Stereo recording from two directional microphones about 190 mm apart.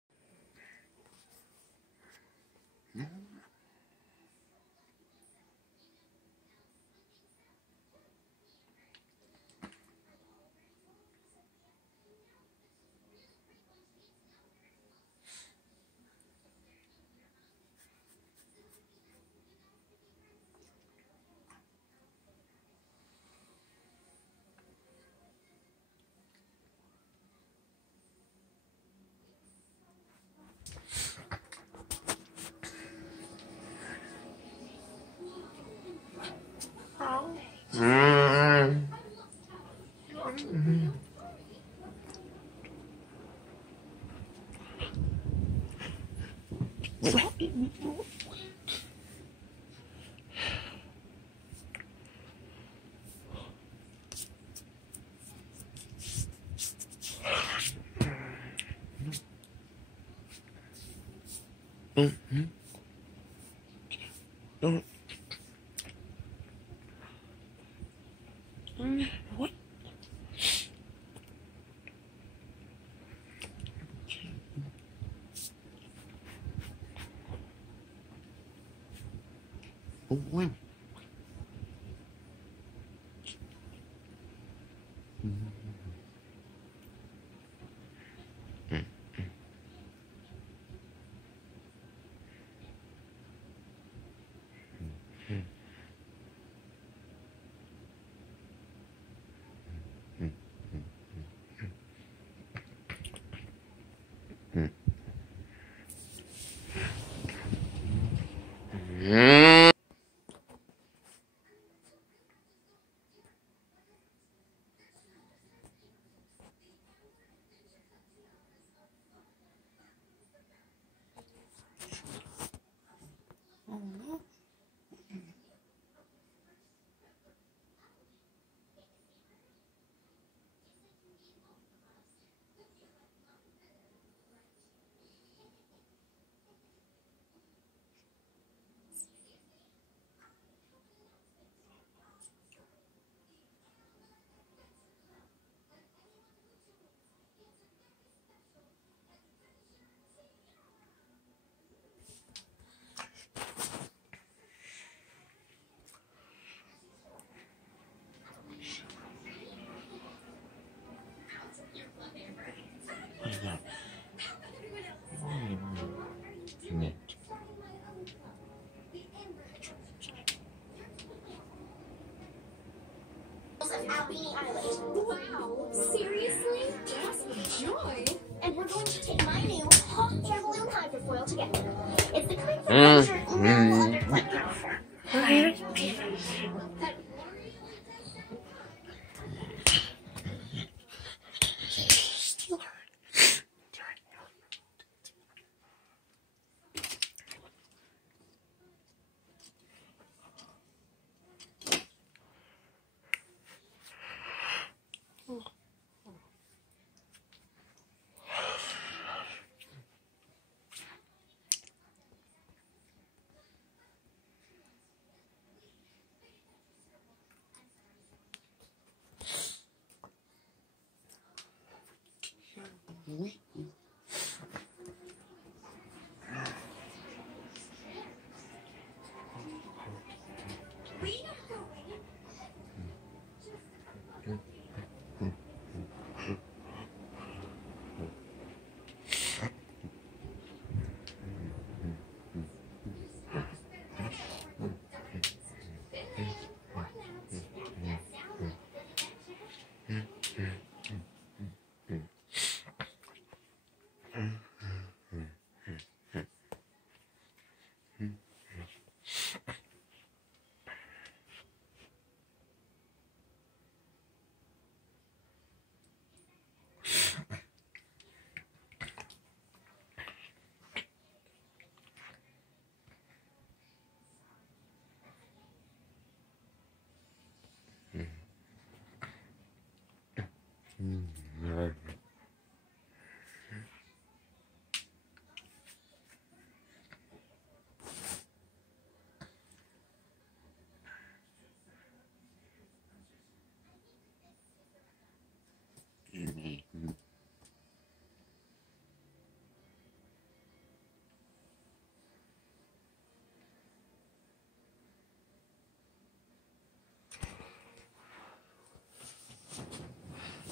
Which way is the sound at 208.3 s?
10° right (ahead or behind).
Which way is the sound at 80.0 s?
Centre (ahead or behind).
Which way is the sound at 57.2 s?
5° right (ahead or behind).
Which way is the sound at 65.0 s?
5° right (ahead or behind).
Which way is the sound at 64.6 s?
10° left (ahead or behind).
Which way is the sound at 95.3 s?
5° right (ahead or behind).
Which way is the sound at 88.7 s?
Centre (ahead or behind).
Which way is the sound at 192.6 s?
15° right (ahead or behind).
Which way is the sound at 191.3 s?
20° right (ahead or behind).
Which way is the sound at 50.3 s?
5° left (ahead or behind).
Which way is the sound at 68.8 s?
10° right (ahead or behind).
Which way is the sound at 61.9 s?
5° left (ahead or behind).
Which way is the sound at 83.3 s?
10° left (ahead or behind).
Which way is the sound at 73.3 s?
Centre (ahead or behind).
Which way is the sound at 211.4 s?
5° right (ahead or behind).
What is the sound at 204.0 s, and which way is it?
Wheeze, 5° right (ahead or behind).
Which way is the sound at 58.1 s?
5° right (ahead or behind).